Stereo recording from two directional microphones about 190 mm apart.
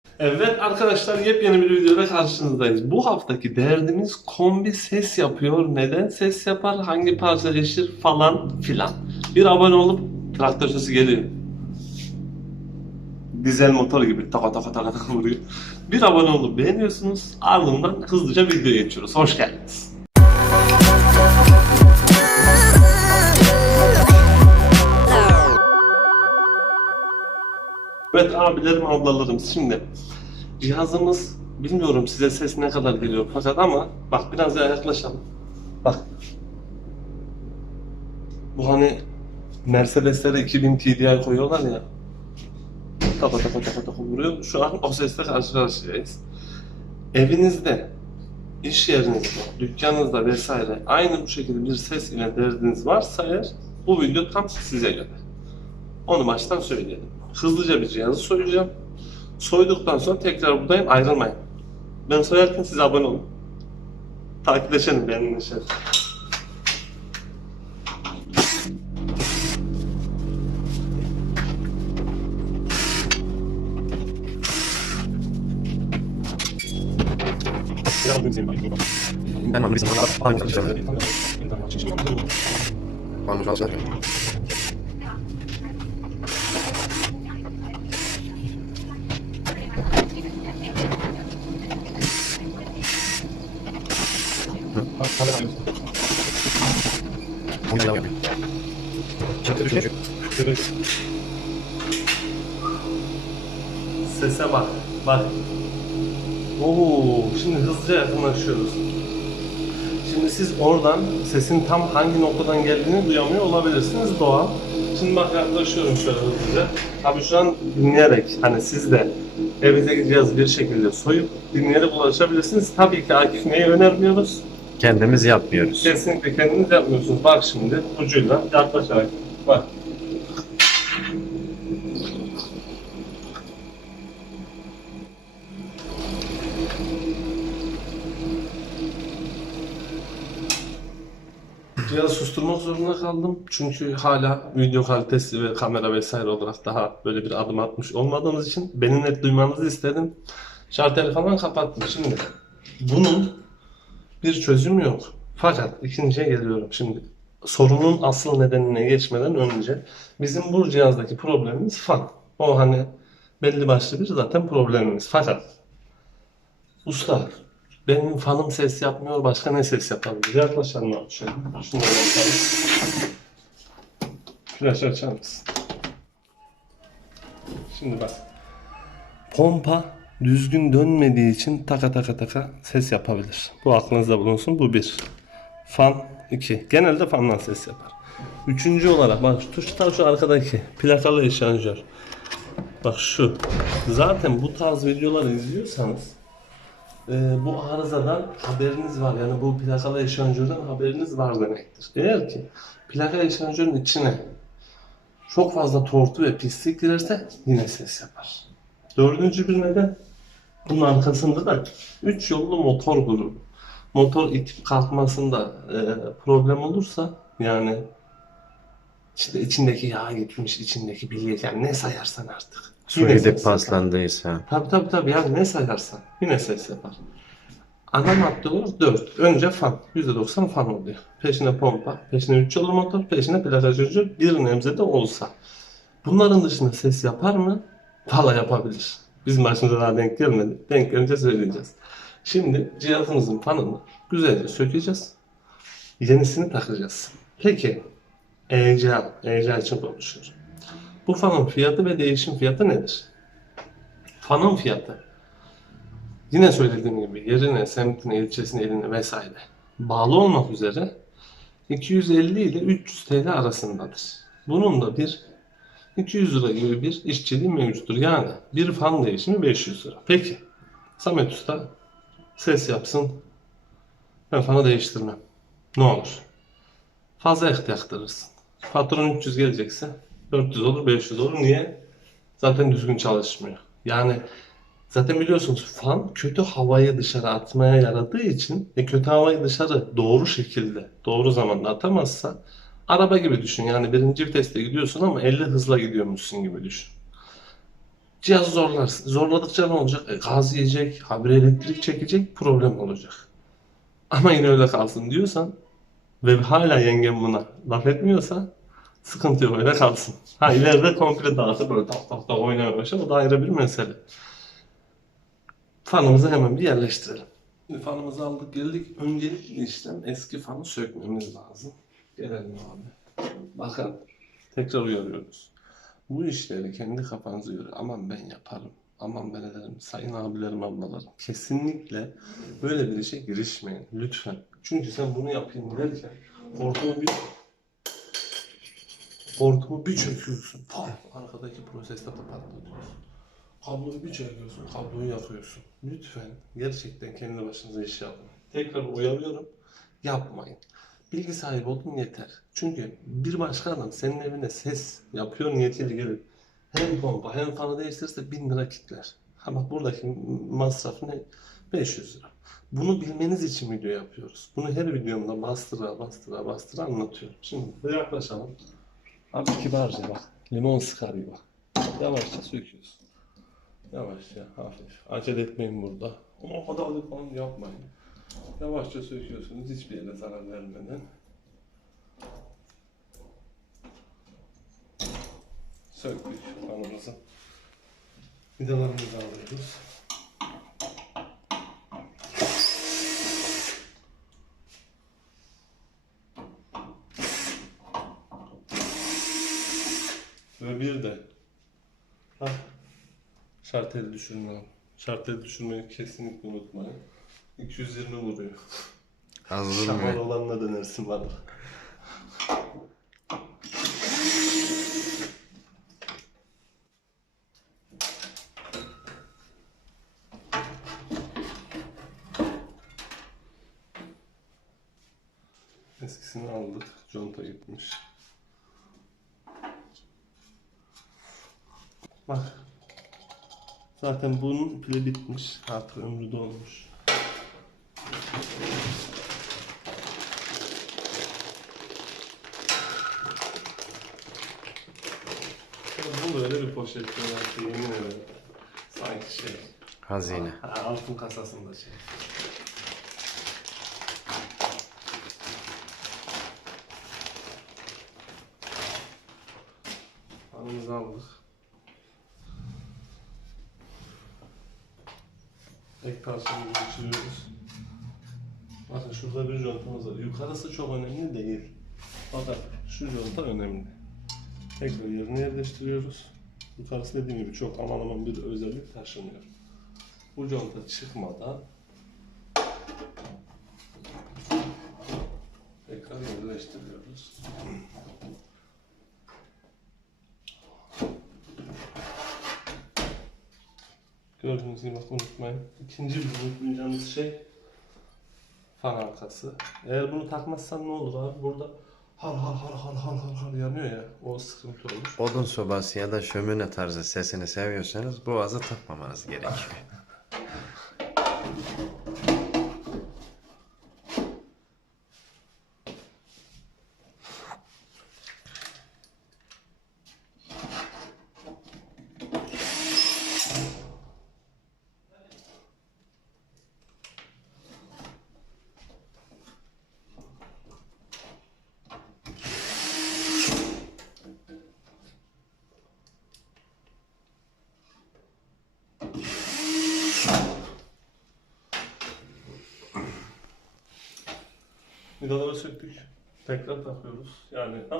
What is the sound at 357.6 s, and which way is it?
A man's voice, 15° left (ahead or behind).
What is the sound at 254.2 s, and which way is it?
Speech, 5° left (ahead or behind).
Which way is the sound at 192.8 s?
35° left (ahead or behind).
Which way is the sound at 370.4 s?
55° left (ahead or behind).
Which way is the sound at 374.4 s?
45° left (ahead or behind).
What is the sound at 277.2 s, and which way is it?
Speech, 10° left (ahead or behind).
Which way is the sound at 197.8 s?
15° left (ahead or behind).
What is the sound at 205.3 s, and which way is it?
Speech, 15° left (ahead or behind).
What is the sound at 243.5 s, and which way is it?
Speech, 10° left (ahead or behind).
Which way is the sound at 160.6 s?
10° left (ahead or behind).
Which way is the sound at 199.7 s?
15° left (ahead or behind).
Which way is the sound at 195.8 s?
35° left (ahead or behind).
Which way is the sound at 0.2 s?
Centre (ahead or behind).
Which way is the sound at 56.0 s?
10° left (ahead or behind).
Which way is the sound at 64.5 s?
15° left (ahead or behind).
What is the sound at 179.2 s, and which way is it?
Speech, 50° left (ahead or behind).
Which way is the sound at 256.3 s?
15° left (ahead or behind).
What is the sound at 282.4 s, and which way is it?
Speech, 5° left (ahead or behind).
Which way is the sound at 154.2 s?
10° left (ahead or behind).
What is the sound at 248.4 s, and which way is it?
Speech, 10° left (ahead or behind).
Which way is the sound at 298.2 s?
10° left (ahead or behind).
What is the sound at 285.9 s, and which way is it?
Speech, 5° left (ahead or behind).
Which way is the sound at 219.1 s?
15° left (ahead or behind).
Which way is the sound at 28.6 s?
20° left (ahead or behind).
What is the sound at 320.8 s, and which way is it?
Speech, 5° left (ahead or behind).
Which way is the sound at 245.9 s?
15° left (ahead or behind).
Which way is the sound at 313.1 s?
5° left (ahead or behind).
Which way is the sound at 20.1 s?
Centre (ahead or behind).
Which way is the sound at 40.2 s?
20° left (ahead or behind).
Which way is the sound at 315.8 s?
10° left (ahead or behind).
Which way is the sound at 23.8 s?
Centre (ahead or behind).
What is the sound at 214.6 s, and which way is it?
Speech, 10° left (ahead or behind).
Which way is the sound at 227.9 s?
10° left (ahead or behind).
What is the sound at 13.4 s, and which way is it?
A man's voice, 20° left (ahead or behind).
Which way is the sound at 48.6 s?
15° left (ahead or behind).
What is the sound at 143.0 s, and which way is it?
Speech, 15° left (ahead or behind).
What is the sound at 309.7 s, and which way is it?
A man's voice, 10° left (ahead or behind).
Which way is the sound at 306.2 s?
10° left (ahead or behind).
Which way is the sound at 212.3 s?
25° left (ahead or behind).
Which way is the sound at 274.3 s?
5° left (ahead or behind).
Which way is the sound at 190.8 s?
50° left (ahead or behind).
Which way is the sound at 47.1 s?
15° left (ahead or behind).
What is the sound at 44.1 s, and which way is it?
A man's voice, 15° left (ahead or behind).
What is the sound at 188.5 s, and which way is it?
Speech, 65° left (ahead or behind).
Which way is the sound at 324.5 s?
30° left (ahead or behind).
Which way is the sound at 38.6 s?
55° left (ahead or behind).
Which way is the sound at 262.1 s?
5° left (ahead or behind).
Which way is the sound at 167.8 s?
10° left (ahead or behind).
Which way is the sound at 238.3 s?
10° left (ahead or behind).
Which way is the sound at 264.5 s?
5° left (ahead or behind).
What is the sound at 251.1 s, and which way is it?
Speech, 10° left (ahead or behind).